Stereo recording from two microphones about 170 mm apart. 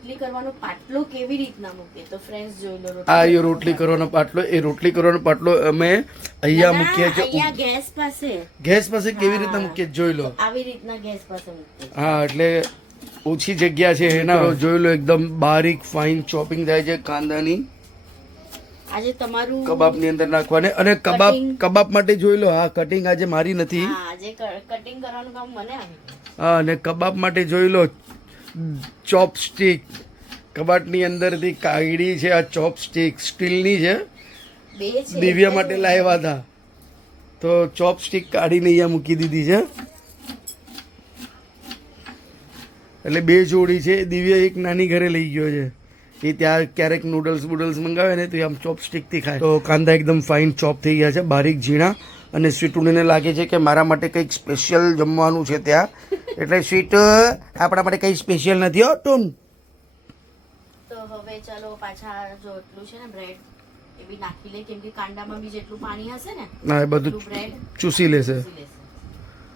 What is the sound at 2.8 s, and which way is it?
A man's voice, 5° right (ahead or behind).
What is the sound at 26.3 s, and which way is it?
A man's voice, 5° right (ahead or behind).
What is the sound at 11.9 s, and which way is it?
A man's voice, centre (ahead or behind).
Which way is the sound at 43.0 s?
15° right (ahead or behind).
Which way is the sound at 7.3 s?
75° right (ahead or behind).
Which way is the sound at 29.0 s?
10° right (ahead or behind).